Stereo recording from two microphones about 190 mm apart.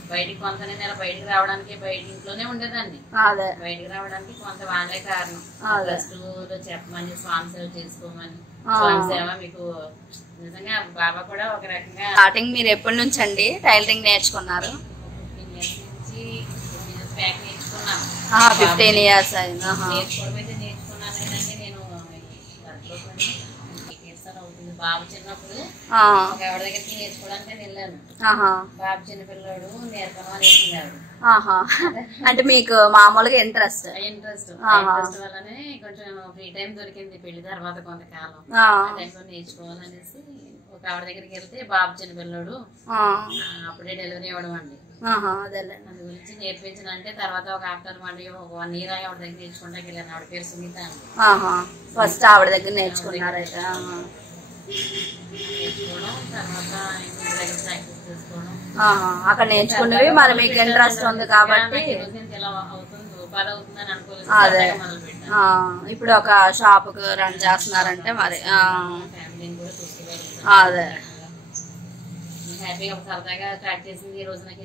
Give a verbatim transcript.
బయటికి కొంతనే నెల బయటికి రావడానికి బయట ఇంట్లోనే ఉండేదాన్ని. బయటికి రావడానికి కొంత వాళ్ళే కారణం. ప్లస్ టూ లో చెప్పమని స్వామి సేవ చేసుకోమని. స్వామి సేవ మీకు నిజంగా బాబా కూడా ఒక రకంగా. స్టార్టింగ్ మీరు ఎప్పటి నుంచి అండి టైలరింగ్ నేర్చుకున్నారు? నుంచి బిజినెస్ బ్యాగ్ నేర్చుకున్నాను. ఫిఫ్టీన్ ఇయర్స్ నేర్చుకోవడం అయితే నేర్చుకున్నాను. ఏంటంటే నేను అవుతుంది బాబు చిన్నప్పుడు ఒక ఎవరి దగ్గరికి నేర్చుకోవడానికి వెళ్ళాను. బాబు చిన్నపిల్లడు నేర్పడం అనేసినాడు. అంటే మీకు మామూలుగా ఇంట్రెస్ట్ ఇంట్రెస్ట్ ఇంట్రెస్ట్ వల్లనే కొంచెం ఫ్రీ టైం దొరికింది పెళ్లి తర్వాత కొంతకాలం. ఆ టైంలో నేర్చుకోవాలనేసి ఒక ఆవిడ దగ్గరికి వెళ్తే బాబు చిన్నపిల్లడు అప్పుడే డెలివరీ అవ్వడం అండి. అందు గురించి నేర్పించిన అంటే తర్వాత ఒక ఆఫ్టర్ మళ్ళీ ఒక వన్ ఇయర్ ఆవిడ దగ్గర నేర్చుకుంటాకి వెళ్ళాను. ఆవిడ పేరు సునీత అండి. ఫస్ట్ ఆవిడ దగ్గర నేర్చుకున్నారైతే నేర్చుకోవడం తర్వాత ఇంటి దగ్గర ప్రాక్టీస్ చేసుకోవడం. అక్కడ నేర్చుకున్నవి మరి మీకు ఇంట్రెస్ట్ ఉంది కాబట్టి అదే ఇప్పుడు ఒక షాప్ కు రన్ చేస్తున్నారంటే మరి అదే హ్యాపీగా సరదాగా స్టార్ట్ చేసింది ఈ రోజు.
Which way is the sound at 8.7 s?
15° right (ahead or behind).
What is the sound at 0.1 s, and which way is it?
A woman's voice, 5° left (ahead or behind).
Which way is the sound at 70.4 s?
Centre (ahead or behind).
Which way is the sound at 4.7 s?
5° left (ahead or behind).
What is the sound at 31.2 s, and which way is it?
A woman's voice, 15° right (ahead or behind).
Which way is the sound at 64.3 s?
15° right (ahead or behind).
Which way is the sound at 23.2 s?
60° left (ahead or behind).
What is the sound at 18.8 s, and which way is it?
A woman's voice, centre (ahead or behind).